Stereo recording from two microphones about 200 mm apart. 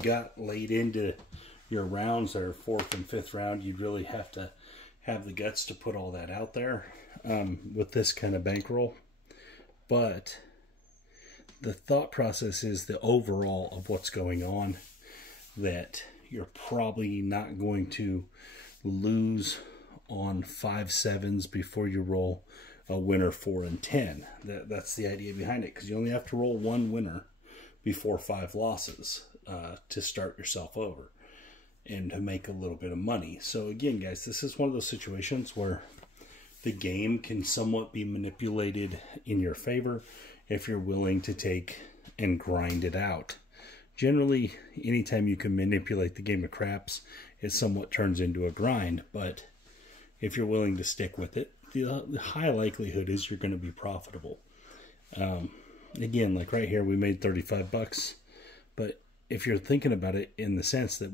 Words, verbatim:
got late into your rounds there, fourth and fifth round, you'd really have to have the guts to put all that out there um, with this kind of bankroll. But the thought process is the overall of what's going on, that you're probably not going to lose on five sevens before you roll a winner four and ten. That, that's the idea behind it, because you only have to roll one winner before five losses uh, to start yourself over and to make a little bit of money. So again, guys, this is one of those situations where the game can somewhat be manipulated in your favor if you're willing to take and grind it out. Generally, anytime you can manipulate the game of craps, it somewhat turns into a grind, but if you're willing to stick with it, the, the high likelihood is you're going to be profitable. Um, again, like right here, we made thirty-five bucks, but if you're thinking about it in the sense that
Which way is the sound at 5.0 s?
40° left (ahead or behind).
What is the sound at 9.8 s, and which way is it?
Speech, 60° left (ahead or behind).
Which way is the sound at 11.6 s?
60° left (ahead or behind).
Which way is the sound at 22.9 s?
45° left (ahead or behind).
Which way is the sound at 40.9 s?
50° left (ahead or behind).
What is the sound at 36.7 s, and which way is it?
Speech, 45° left (ahead or behind).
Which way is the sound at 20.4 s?
55° left (ahead or behind).